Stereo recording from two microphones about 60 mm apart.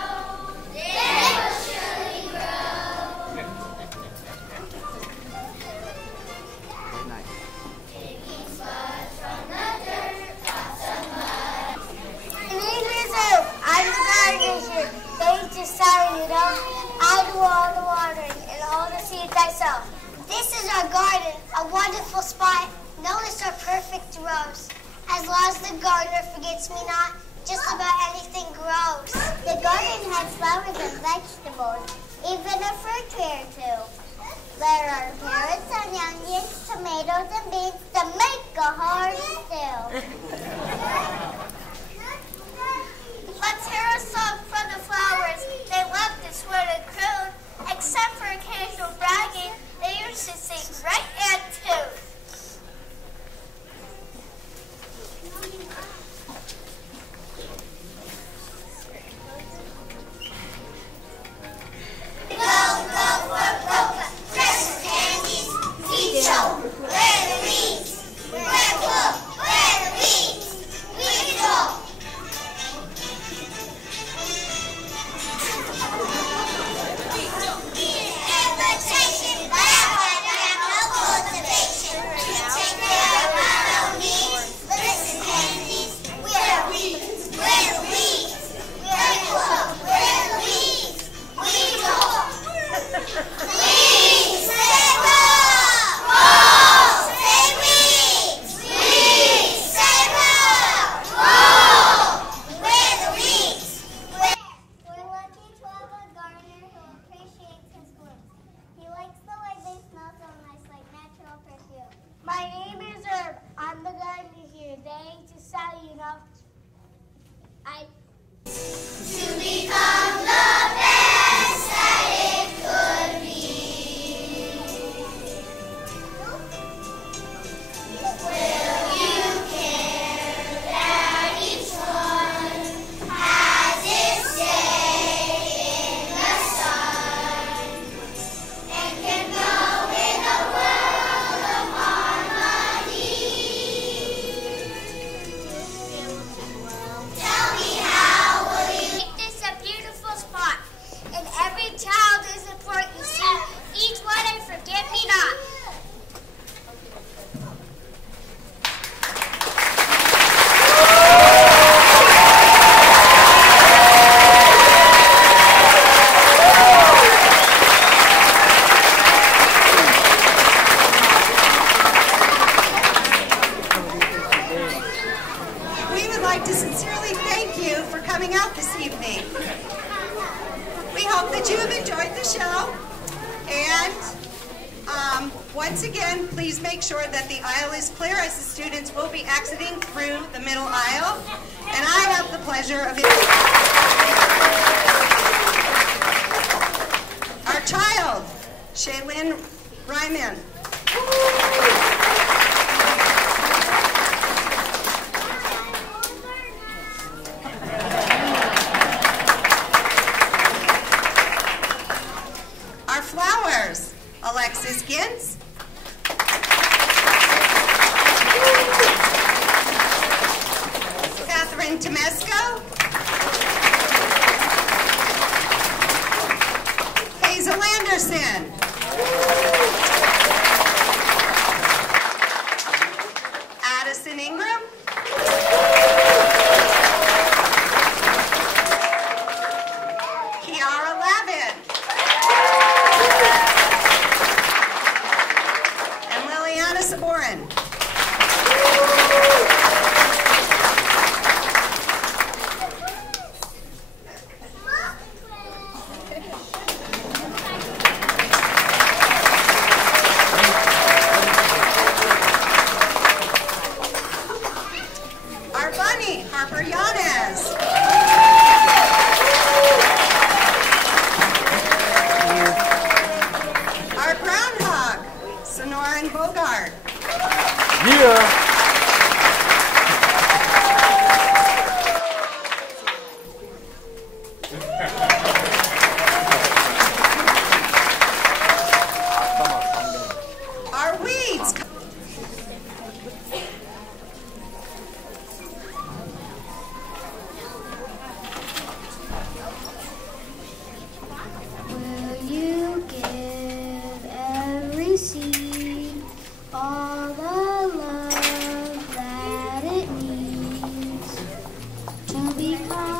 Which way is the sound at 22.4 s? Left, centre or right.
Centre.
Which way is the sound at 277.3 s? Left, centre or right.
Centre.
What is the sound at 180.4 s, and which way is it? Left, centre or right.
Chatter, centre.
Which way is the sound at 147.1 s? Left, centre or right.
Centre.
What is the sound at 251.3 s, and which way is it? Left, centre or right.
Applause, left.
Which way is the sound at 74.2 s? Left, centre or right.
Centre.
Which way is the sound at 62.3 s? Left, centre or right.
Centre.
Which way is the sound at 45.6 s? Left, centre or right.
Centre.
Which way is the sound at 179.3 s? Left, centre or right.
Right.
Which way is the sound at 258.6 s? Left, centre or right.
Centre.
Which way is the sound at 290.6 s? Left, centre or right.
Centre.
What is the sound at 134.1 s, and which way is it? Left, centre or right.
Child singing, centre.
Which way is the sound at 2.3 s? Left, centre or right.
Centre.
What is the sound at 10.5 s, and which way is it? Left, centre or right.
Crowd, centre.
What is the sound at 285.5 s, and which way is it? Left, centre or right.
Applause, centre.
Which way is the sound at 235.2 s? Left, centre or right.
Centre.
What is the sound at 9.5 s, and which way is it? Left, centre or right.
Music, centre.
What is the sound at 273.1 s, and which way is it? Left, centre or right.
Music, centre.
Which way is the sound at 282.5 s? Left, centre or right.
Centre.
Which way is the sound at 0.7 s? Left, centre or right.
Centre.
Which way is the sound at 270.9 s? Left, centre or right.
Centre.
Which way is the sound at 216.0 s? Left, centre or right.
Centre.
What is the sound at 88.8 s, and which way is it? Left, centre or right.
Children playing, centre.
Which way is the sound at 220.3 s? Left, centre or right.
Centre.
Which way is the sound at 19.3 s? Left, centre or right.
Centre.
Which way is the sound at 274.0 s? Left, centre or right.
Centre.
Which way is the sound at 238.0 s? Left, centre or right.
Centre.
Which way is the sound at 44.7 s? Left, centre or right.
Centre.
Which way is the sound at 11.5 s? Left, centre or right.
Centre.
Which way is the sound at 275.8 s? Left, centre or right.
Centre.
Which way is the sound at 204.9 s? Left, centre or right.
Left.